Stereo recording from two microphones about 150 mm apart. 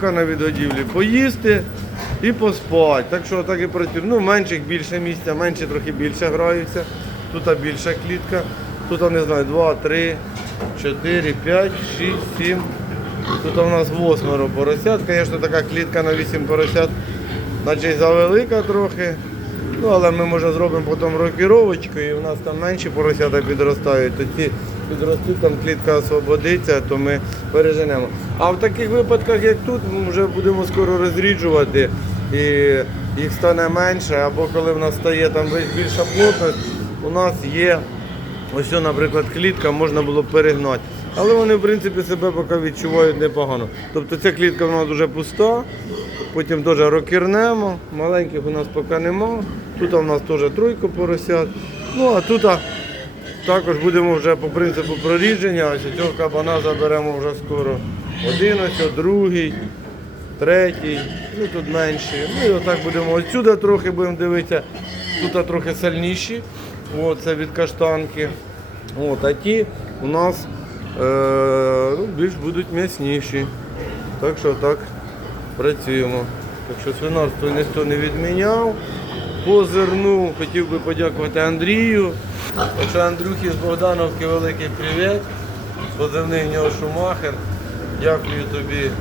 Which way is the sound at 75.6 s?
10° left (ahead or behind).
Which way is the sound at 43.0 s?
35° left (ahead or behind).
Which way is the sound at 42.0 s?
20° left (ahead or behind).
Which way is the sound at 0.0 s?
5° left (ahead or behind).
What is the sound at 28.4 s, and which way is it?
Speech, 10° left (ahead or behind).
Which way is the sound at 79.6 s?
15° left (ahead or behind).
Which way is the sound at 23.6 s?
5° right (ahead or behind).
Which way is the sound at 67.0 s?
5° left (ahead or behind).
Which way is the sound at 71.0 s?
5° left (ahead or behind).